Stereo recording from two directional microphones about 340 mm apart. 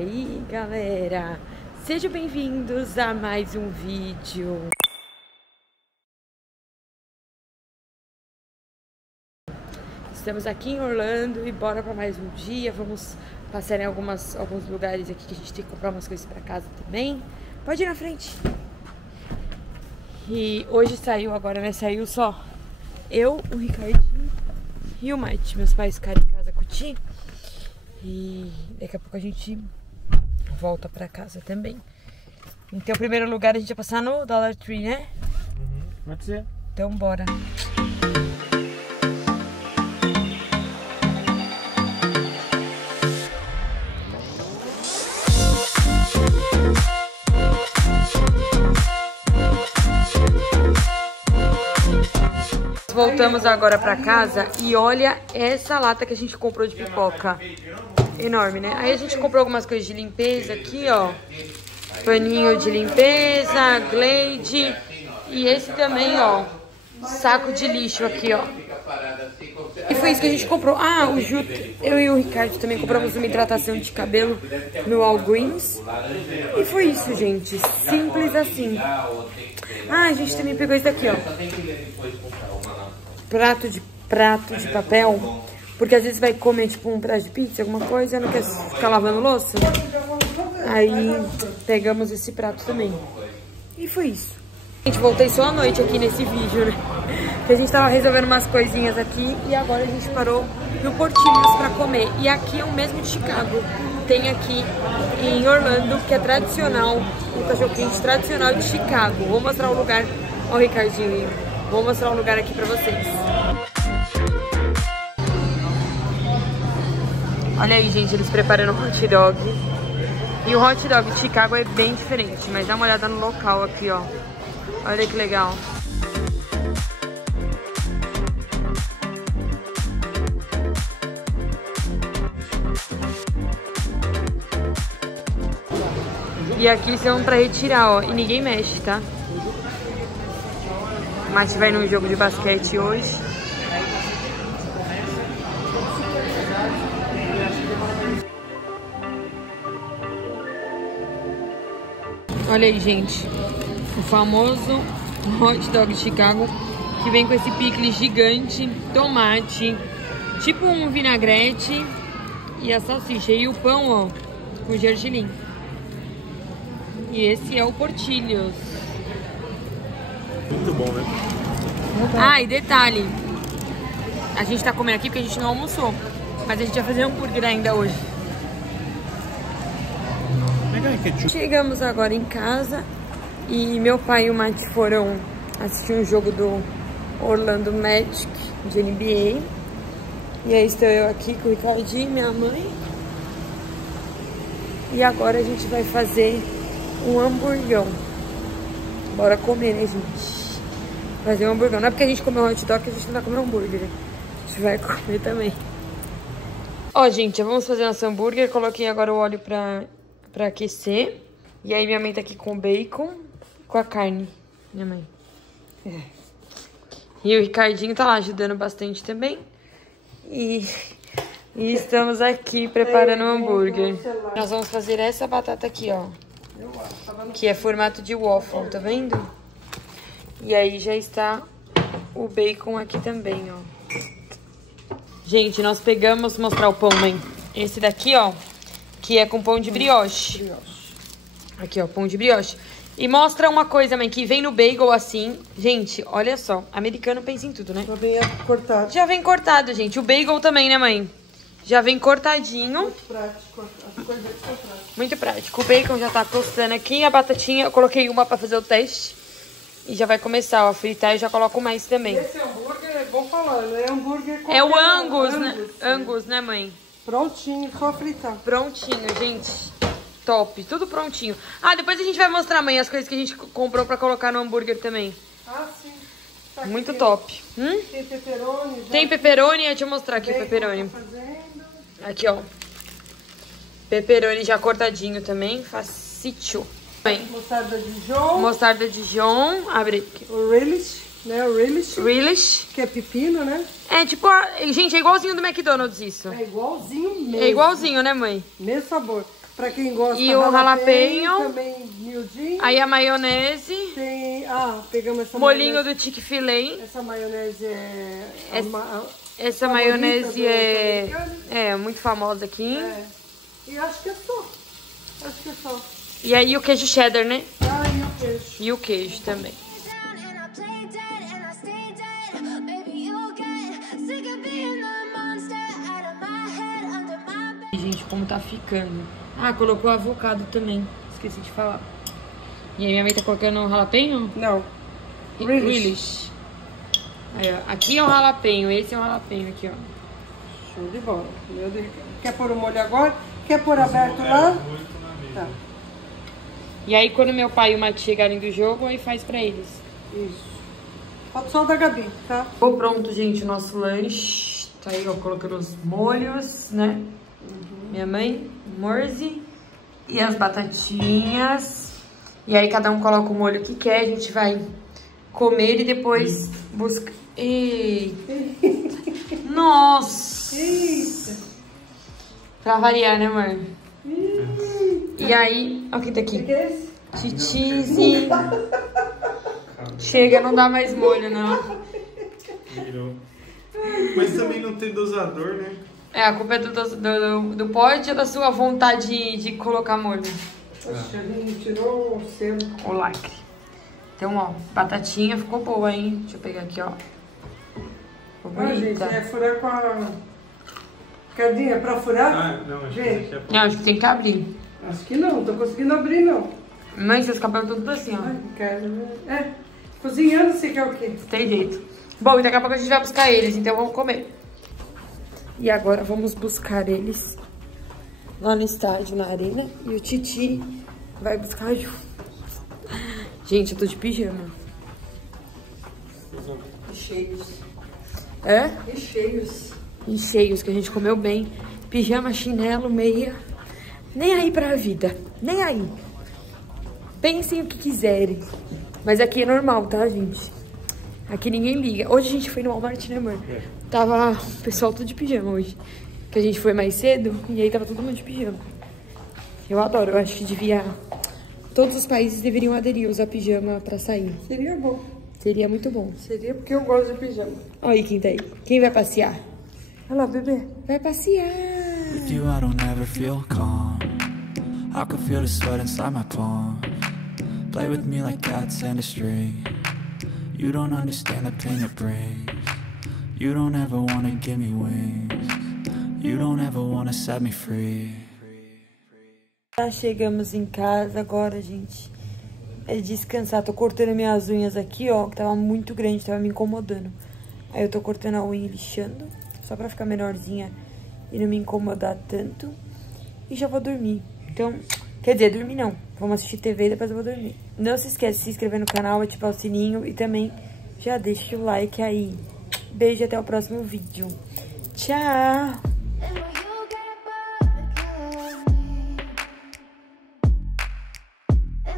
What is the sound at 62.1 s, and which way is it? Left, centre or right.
Speech, centre.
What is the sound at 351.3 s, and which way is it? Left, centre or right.
A woman's voice, centre.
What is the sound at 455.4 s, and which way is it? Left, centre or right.
A woman's voice, left.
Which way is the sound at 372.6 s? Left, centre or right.
Centre.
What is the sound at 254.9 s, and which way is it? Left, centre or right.
A woman's voice, centre.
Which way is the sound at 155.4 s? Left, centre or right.
Centre.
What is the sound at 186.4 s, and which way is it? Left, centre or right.
Speech, centre.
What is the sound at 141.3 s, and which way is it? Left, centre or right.
A man's voice, centre.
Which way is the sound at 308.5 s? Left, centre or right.
Centre.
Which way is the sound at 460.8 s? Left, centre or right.
Left.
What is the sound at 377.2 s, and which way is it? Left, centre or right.
Music, centre.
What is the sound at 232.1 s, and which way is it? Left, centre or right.
Speech, centre.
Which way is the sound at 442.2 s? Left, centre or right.
Centre.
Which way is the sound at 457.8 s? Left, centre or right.
Left.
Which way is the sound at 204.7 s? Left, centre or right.
Centre.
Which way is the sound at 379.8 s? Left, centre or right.
Centre.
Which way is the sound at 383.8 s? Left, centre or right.
Centre.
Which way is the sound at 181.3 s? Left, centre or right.
Centre.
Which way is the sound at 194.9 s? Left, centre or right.
Centre.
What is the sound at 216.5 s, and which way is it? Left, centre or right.
Speech, centre.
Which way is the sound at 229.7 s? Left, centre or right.
Centre.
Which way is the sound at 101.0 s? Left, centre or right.
Centre.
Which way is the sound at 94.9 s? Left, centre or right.
Centre.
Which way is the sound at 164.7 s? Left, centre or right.
Centre.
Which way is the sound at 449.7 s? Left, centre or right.
Centre.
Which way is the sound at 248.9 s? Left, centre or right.
Centre.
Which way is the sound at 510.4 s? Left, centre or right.
Centre.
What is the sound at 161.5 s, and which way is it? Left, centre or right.
A man's voice, centre.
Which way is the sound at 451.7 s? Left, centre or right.
Left.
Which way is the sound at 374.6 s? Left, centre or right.
Centre.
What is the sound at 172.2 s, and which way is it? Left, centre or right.
Speech, centre.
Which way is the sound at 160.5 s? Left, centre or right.
Centre.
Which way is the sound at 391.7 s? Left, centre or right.
Right.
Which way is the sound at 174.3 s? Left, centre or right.
Centre.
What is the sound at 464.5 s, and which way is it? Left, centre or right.
Music, centre.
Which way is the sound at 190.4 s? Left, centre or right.
Left.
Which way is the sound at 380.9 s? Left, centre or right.
Centre.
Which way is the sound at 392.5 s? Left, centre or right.
Centre.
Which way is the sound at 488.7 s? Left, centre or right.
Centre.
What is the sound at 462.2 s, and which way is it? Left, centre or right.
A woman's voice, centre.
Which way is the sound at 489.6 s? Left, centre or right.
Centre.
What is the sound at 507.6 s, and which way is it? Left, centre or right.
Music, centre.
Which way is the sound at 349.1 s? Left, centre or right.
Centre.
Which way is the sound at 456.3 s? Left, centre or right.
Centre.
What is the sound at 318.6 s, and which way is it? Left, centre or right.
Speech, centre.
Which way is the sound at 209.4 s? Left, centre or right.
Centre.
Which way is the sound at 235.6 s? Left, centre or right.
Centre.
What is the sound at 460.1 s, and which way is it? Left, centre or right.
A man's voice, centre.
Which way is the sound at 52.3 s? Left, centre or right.
Centre.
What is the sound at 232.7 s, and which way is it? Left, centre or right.
A woman's voice, centre.